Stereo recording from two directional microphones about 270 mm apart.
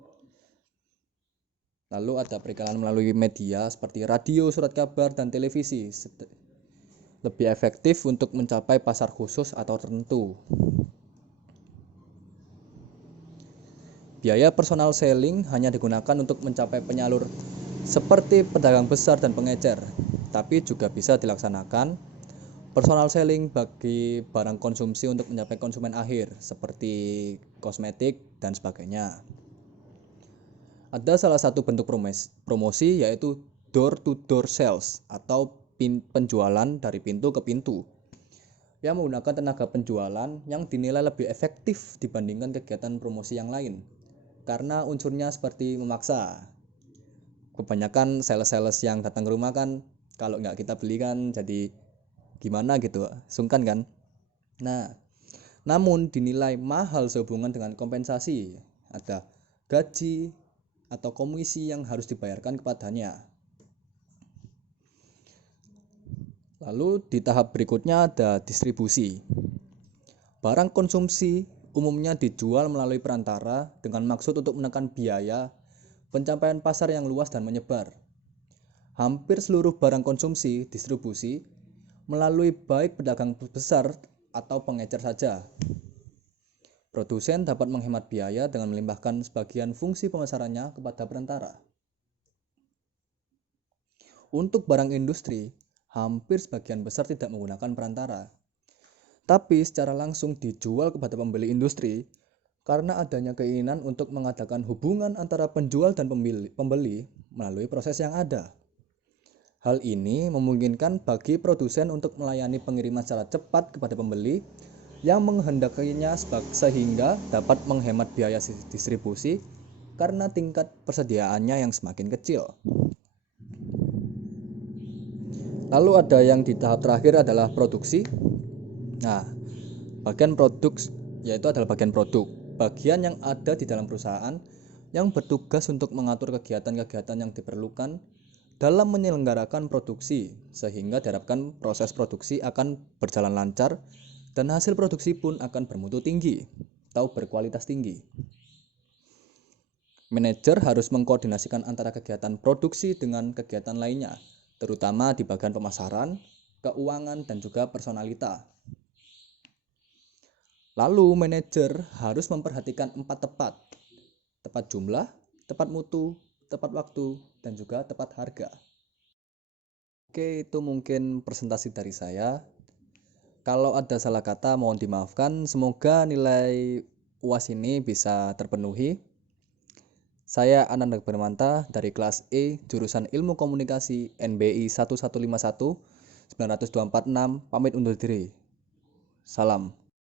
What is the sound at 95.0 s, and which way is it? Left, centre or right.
A man's voice, right.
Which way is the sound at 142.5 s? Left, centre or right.
Right.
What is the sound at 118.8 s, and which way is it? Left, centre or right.
A man's voice, right.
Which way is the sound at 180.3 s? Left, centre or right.
Right.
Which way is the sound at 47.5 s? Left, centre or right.
Right.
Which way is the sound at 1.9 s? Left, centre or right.
Right.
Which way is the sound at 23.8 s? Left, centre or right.
Right.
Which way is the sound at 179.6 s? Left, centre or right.
Right.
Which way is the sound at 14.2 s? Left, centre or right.
Right.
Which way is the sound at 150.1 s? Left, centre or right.
Right.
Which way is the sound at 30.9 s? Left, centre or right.
Right.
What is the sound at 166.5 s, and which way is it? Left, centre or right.
Speech, right.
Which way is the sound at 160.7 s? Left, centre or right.
Right.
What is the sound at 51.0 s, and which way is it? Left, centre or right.
Speech, right.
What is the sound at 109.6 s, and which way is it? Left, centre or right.
A man's voice, right.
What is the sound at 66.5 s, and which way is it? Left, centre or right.
Speech, right.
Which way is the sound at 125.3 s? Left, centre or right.
Right.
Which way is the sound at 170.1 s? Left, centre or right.
Right.